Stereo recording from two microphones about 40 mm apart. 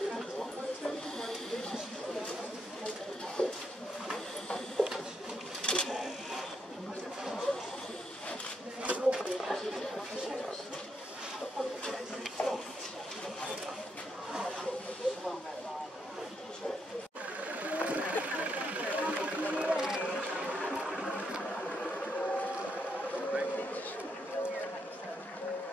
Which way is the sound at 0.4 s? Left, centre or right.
Centre.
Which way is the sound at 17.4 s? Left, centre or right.
Right.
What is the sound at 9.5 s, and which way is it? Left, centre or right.
Chatter, centre.